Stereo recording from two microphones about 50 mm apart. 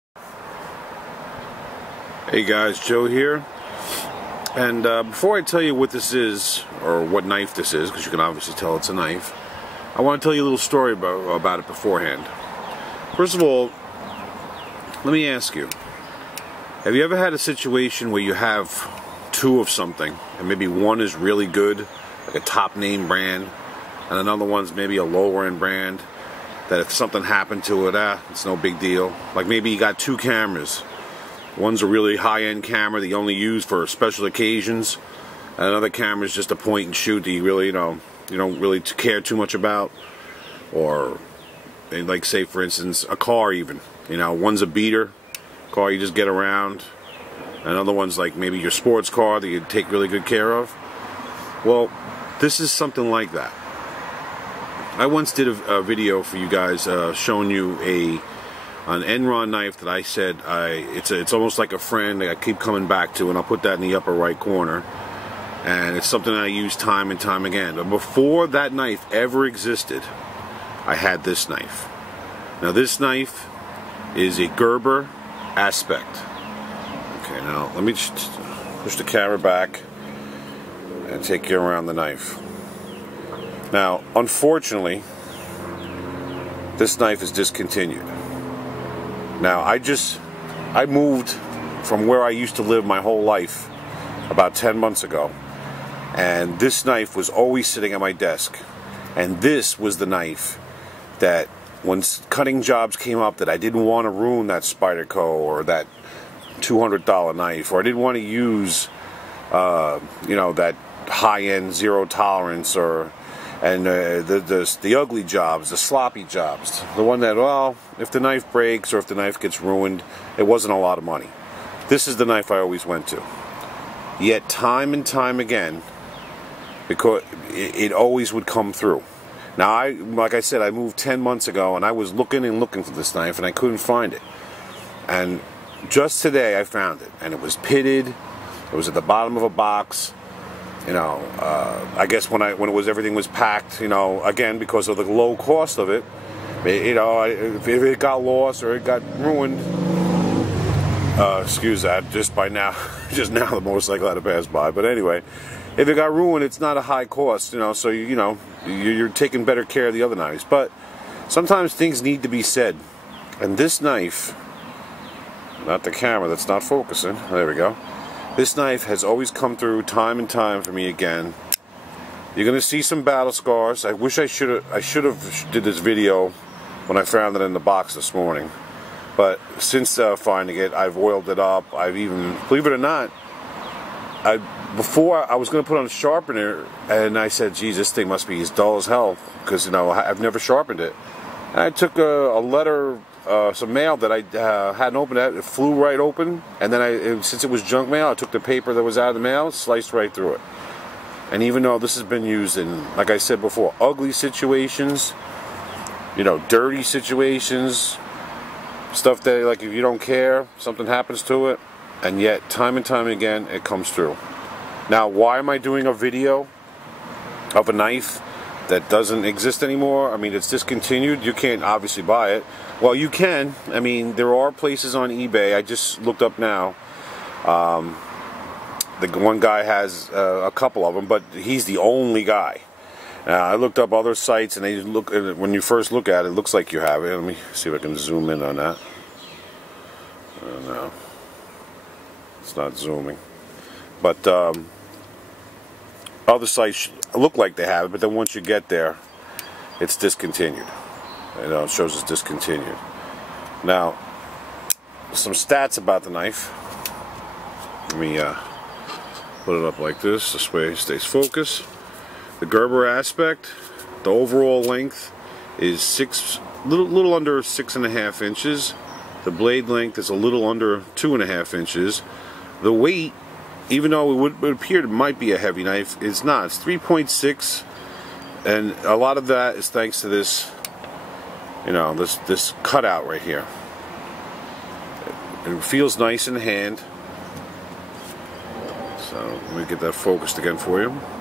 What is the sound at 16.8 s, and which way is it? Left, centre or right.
Speech, centre.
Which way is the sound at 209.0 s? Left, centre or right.
Centre.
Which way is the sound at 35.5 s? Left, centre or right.
Centre.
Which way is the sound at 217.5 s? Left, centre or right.
Centre.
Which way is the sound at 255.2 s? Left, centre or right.
Centre.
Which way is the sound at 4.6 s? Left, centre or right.
Centre.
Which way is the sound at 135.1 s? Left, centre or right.
Centre.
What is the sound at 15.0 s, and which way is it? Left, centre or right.
Speech, centre.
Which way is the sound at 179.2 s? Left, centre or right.
Centre.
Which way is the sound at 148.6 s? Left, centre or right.
Centre.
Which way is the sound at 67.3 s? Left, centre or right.
Centre.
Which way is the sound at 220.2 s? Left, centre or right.
Centre.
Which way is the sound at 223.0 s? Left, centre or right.
Right.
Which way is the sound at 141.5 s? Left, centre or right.
Centre.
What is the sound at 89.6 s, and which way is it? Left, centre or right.
Speech, centre.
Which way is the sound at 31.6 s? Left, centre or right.
Centre.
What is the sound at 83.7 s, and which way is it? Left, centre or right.
Speech, centre.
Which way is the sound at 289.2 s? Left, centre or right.
Centre.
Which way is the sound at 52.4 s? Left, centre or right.
Centre.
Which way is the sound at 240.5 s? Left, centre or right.
Centre.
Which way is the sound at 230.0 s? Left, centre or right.
Centre.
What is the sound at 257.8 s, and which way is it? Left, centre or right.
Speech, centre.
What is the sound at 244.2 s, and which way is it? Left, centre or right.
Speech, centre.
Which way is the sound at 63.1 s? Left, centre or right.
Centre.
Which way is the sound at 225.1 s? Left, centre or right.
Centre.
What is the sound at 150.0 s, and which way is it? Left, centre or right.
Vehicle, right.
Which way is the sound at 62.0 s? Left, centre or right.
Left.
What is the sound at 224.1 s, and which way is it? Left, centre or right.
Speech, right.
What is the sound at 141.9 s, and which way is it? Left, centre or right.
Speech, centre.